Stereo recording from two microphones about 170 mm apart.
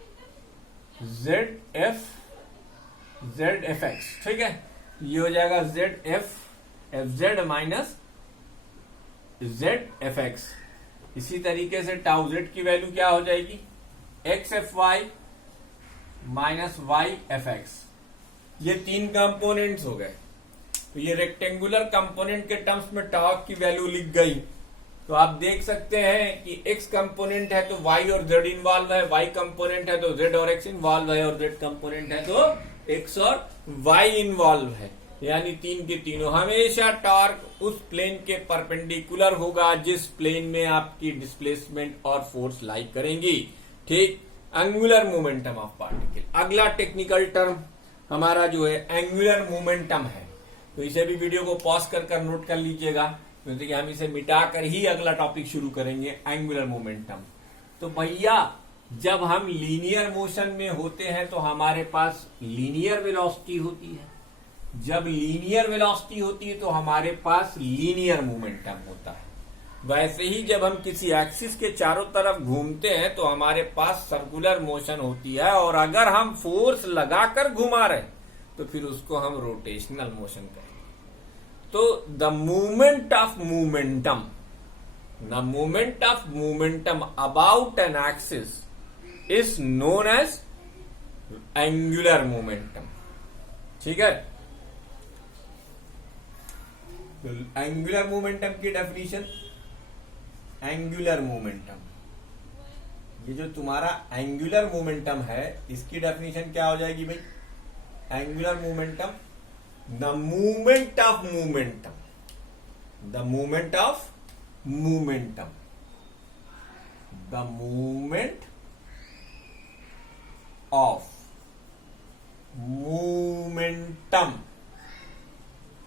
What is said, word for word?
Z F Z F x, ठीक है, ये हो जाएगा Z F F Z minus Z F x. इसी तरीके से टाउ जेड की वैल्यू क्या हो जाएगी, x F Y minus Y F x. ये तीन कंपोनेंट्स हो गए। तो ये रेक्टेंगुलर कंपोनेंट के टर्म्स में टाउ की वैल्यू लिख गई। तो आप देख सकते हैं कि x कंपोनेंट है तो y और z इन्वॉल्व है, y कंपोनेंट है तो z और x इन्वॉल्व है, और z कंपोनेंट है तो x और y इन्वॉल्व है। यानी तीन के तीनों हमेशा टॉर्क उस प्लेन के परपेंडिकुलर होगा जिस प्लेन में आपकी डिस्प्लेसमेंट और फोर्स लाई करेंगी। ठीक, एंगुलर मोमेंटम ऑफ पार्टिकल। अगला टेक्निकल टर्म हमारा जो है एंगुलर मोमेंटम है। तो इसे भी वीडियो को पॉज कर कर नोट कर लीजिएगा, क्योंकि तो हम इसे मिटाकर ही अगला टॉपिक शुरू करेंगे, एंगुलर मोमेंटम। तो भैया जब हम लीनियर मोशन में होते हैं तो हमारे पास लीनियर वेलोसिटी होती है, जब लीनियर वेलोसिटी होती है तो हमारे पास लीनियर मोमेंटम होता है। वैसे ही जब हम किसी एक्सिस के चारों तरफ घूमते हैं तो हमारे पास सर्कुलर मोशन होती है, और अगर हम फोर्स लगाकर घुमा रहे तो फिर उसको हम रोटेशनल मोशन कहेंगे। तो the movement of momentum the movement of momentum about an axis is known as angular momentum. ठीक है, एंगुलर मोमेंटम की डेफिनेशन, एंगुलर मोमेंटम, ये जो तुम्हारा एंगुलर मोमेंटम है इसकी डेफिनेशन क्या हो जाएगी भाई, angular momentum the movement of momentum, the movement of momentum, the movement of momentum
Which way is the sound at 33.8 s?
45° left (ahead or behind).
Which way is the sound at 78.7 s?
30° left (ahead or behind).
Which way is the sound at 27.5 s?
45° left (ahead or behind).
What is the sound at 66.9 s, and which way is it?
Speech, centre (ahead or behind).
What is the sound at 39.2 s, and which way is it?
Speech, 30° left (ahead or behind).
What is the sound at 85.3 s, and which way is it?
Speech, 35° left (ahead or behind).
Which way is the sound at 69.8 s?
40° left (ahead or behind).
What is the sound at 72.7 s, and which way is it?
Speech, 30° left (ahead or behind).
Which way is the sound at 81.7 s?
30° left (ahead or behind).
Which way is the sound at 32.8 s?
70° left (ahead or behind).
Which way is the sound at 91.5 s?
35° left (ahead or behind).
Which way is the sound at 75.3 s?
20° left (ahead or behind).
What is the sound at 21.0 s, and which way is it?
Speech, 45° left (ahead or behind).